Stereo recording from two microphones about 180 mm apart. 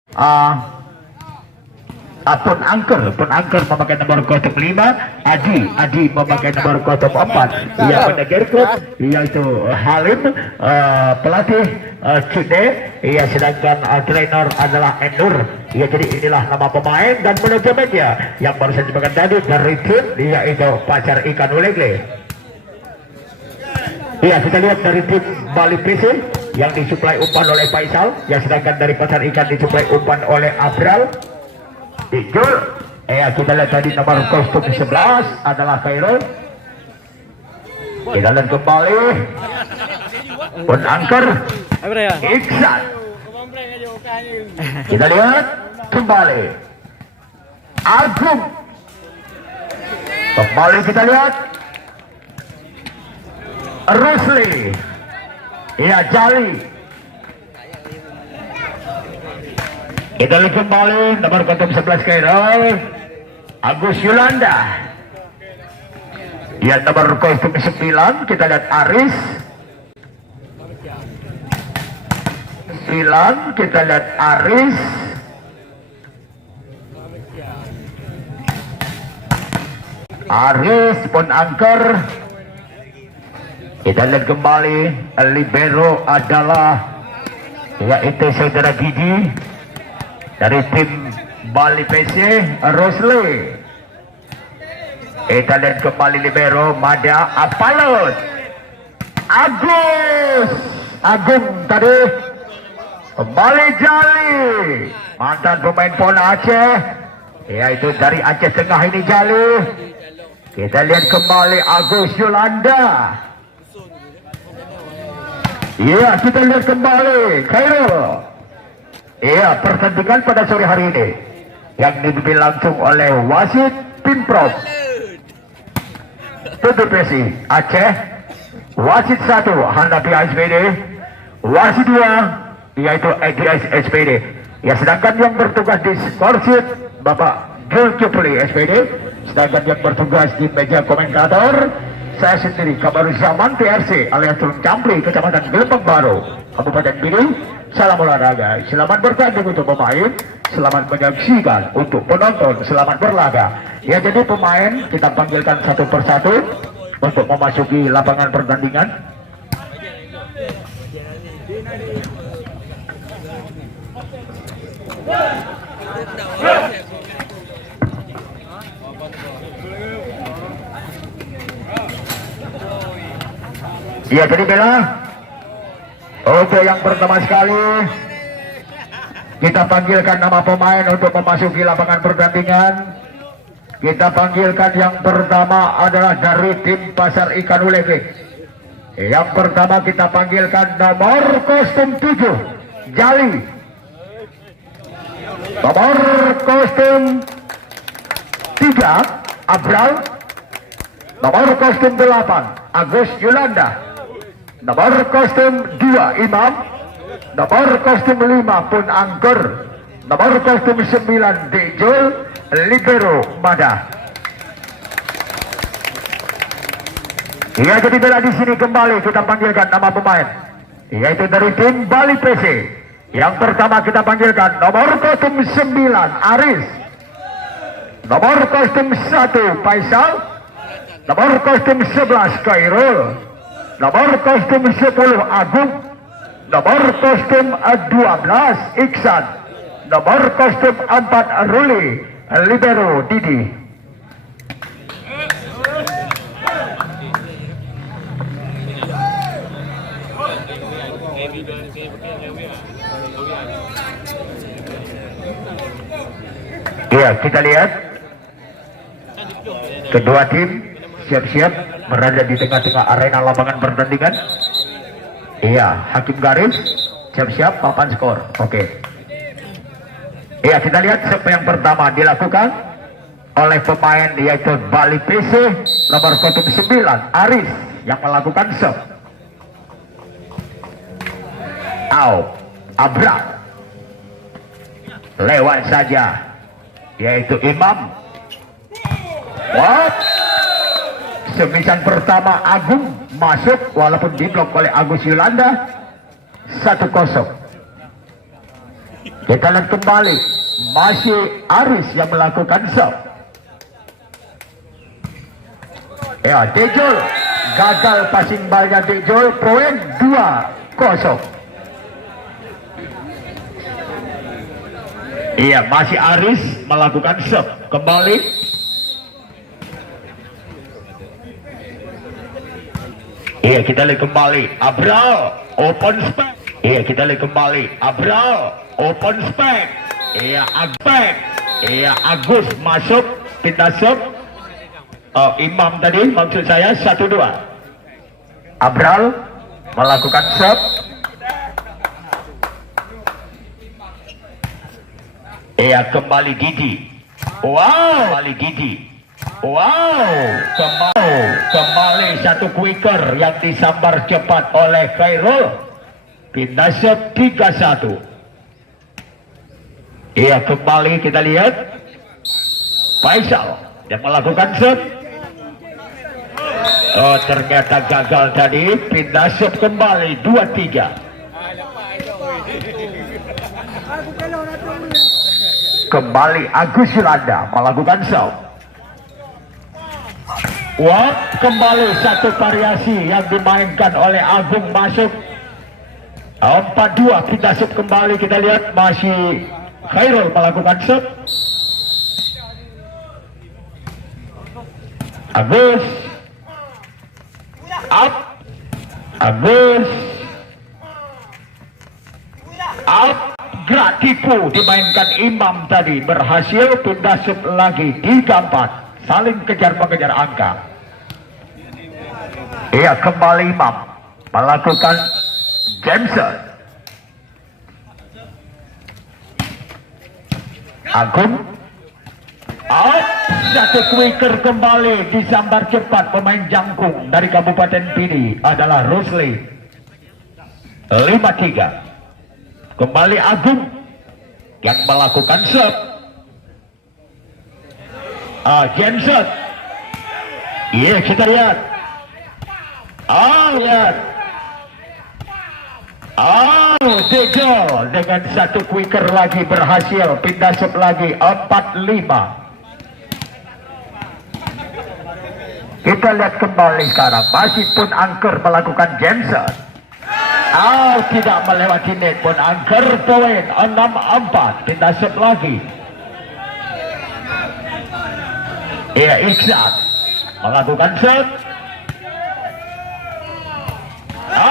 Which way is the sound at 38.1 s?
30° right (ahead or behind).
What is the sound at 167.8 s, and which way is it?
Basketball bounce, 20° right (ahead or behind).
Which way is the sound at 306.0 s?
25° right (ahead or behind).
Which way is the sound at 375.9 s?
10° right (ahead or behind).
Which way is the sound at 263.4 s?
10° right (ahead or behind).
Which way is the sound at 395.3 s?
35° right (ahead or behind).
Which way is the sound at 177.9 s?
55° left (ahead or behind).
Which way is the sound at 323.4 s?
35° right (ahead or behind).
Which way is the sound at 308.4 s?
25° right (ahead or behind).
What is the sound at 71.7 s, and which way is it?
Basketball bounce, 10° right (ahead or behind).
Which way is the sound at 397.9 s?
35° right (ahead or behind).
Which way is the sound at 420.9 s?
25° right (ahead or behind).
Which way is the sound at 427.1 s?
35° right (ahead or behind).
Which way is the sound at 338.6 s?
10° right (ahead or behind).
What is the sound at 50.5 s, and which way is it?
A man's voice, 15° right (ahead or behind).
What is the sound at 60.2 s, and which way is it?
A man's voice, 40° right (ahead or behind).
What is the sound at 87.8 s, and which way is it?
A man's voice, 20° right (ahead or behind).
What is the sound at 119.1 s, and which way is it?
A man's voice, 20° right (ahead or behind).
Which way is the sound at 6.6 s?
25° left (ahead or behind).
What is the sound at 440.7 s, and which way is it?
A man's voice, 40° right (ahead or behind).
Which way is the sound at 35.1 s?
25° right (ahead or behind).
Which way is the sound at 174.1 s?
15° right (ahead or behind).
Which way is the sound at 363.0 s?
35° right (ahead or behind).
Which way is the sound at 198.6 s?
25° right (ahead or behind).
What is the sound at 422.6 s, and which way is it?
Sheep, 35° right (ahead or behind).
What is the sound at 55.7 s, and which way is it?
A man's voice, 30° right (ahead or behind).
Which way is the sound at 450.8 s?
25° right (ahead or behind).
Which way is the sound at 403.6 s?
35° right (ahead or behind).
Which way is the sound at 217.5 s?
15° right (ahead or behind).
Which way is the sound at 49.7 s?
65° left (ahead or behind).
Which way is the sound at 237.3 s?
15° right (ahead or behind).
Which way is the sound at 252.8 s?
70° left (ahead or behind).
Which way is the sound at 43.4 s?
40° left (ahead or behind).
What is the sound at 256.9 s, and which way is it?
A man's voice, 15° right (ahead or behind).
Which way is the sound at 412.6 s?
10° right (ahead or behind).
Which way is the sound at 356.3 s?
40° right (ahead or behind).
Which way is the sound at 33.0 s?
35° right (ahead or behind).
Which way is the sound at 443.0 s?
45° right (ahead or behind).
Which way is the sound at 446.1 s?
40° right (ahead or behind).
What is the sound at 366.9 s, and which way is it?
A man's voice, 40° right (ahead or behind).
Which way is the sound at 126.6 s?
15° right (ahead or behind).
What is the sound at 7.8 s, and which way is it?
A man's voice, 20° right (ahead or behind).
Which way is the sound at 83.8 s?
20° right (ahead or behind).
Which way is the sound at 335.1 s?
40° right (ahead or behind).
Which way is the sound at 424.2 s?
35° right (ahead or behind).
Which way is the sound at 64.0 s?
20° right (ahead or behind).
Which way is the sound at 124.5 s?
60° left (ahead or behind).